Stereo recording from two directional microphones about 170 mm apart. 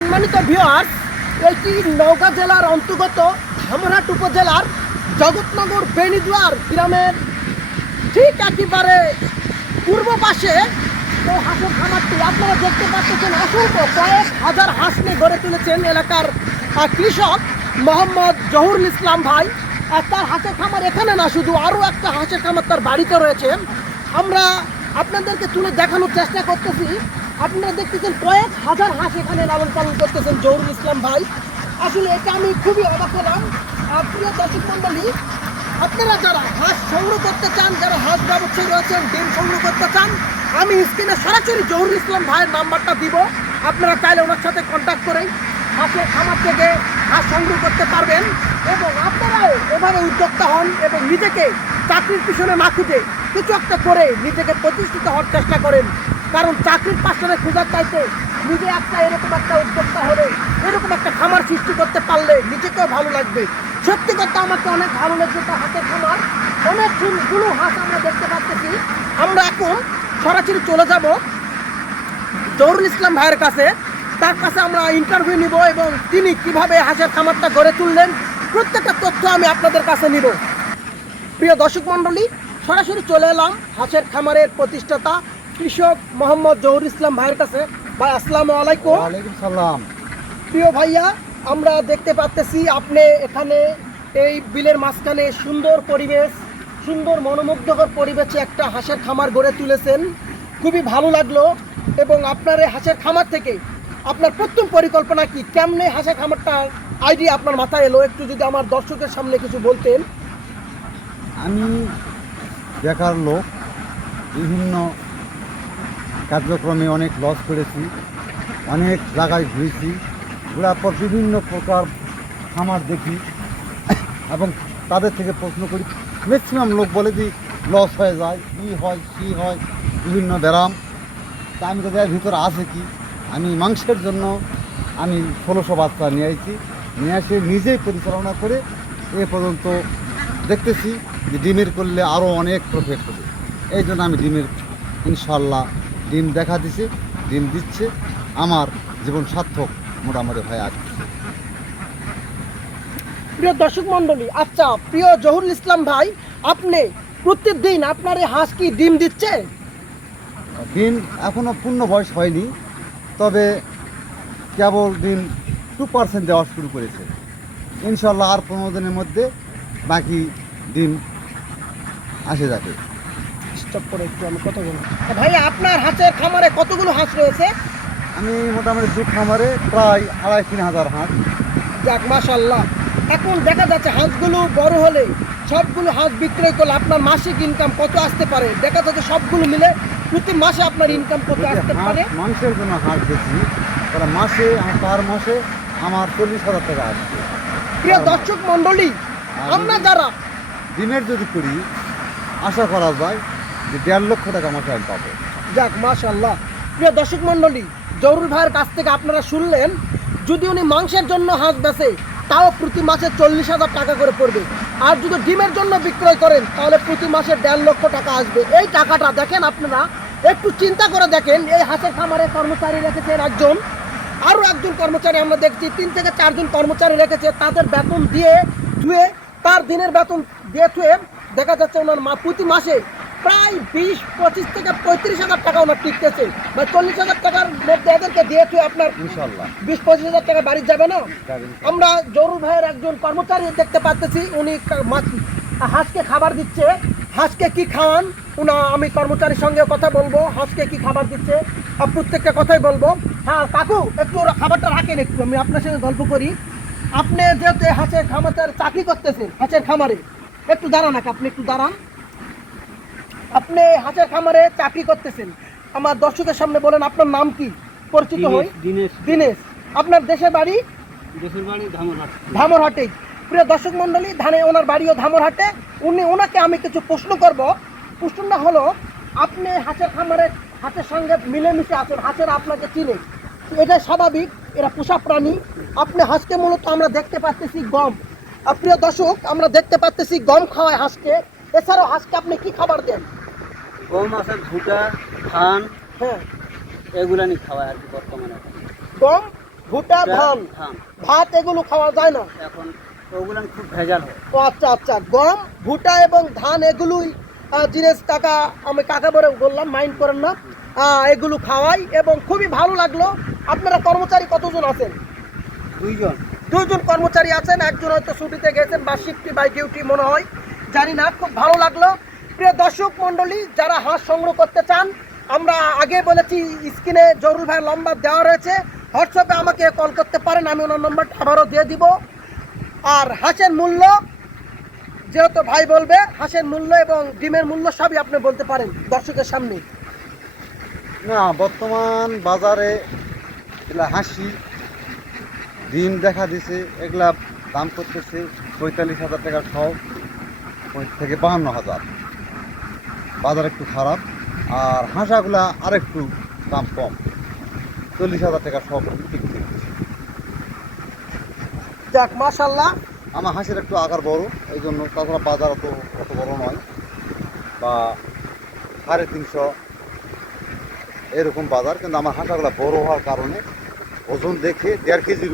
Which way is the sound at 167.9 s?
15° left (ahead or behind).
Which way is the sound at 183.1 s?
50° right (ahead or behind).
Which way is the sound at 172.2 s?
20° left (ahead or behind).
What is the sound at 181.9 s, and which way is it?
Speech, 30° right (ahead or behind).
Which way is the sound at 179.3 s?
10° right (ahead or behind).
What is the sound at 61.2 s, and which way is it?
Speech, 15° right (ahead or behind).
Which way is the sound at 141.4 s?
Centre (ahead or behind).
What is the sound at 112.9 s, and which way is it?
Speech, 20° left (ahead or behind).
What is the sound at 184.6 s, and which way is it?
Speech, 30° right (ahead or behind).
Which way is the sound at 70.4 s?
5° right (ahead or behind).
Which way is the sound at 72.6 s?
Centre (ahead or behind).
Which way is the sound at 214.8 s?
30° right (ahead or behind).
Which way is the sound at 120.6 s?
15° left (ahead or behind).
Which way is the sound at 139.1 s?
15° right (ahead or behind).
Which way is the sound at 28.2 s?
5° left (ahead or behind).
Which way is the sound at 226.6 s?
45° right (ahead or behind).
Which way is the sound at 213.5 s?
Centre (ahead or behind).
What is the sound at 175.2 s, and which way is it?
Speech, 55° right (ahead or behind).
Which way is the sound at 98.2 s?
20° right (ahead or behind).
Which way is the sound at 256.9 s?
10° left (ahead or behind).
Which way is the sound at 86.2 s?
40° right (ahead or behind).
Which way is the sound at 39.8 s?
15° right (ahead or behind).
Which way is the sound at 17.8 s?
10° left (ahead or behind).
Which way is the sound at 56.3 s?
10° right (ahead or behind).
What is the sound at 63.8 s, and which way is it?
Speech, 5° right (ahead or behind).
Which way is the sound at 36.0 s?
75° right (ahead or behind).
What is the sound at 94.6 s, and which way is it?
Speech, 25° right (ahead or behind).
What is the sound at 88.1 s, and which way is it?
Speech, 15° right (ahead or behind).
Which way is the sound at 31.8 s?
45° right (ahead or behind).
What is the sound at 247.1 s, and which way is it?
Speech, 15° right (ahead or behind).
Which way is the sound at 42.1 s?
Centre (ahead or behind).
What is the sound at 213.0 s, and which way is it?
Speech, 20° right (ahead or behind).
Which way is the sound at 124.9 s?
15° left (ahead or behind).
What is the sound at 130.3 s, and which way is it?
Speech, 5° left (ahead or behind).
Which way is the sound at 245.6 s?
15° right (ahead or behind).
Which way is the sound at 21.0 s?
5° right (ahead or behind).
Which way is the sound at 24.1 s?
5° right (ahead or behind).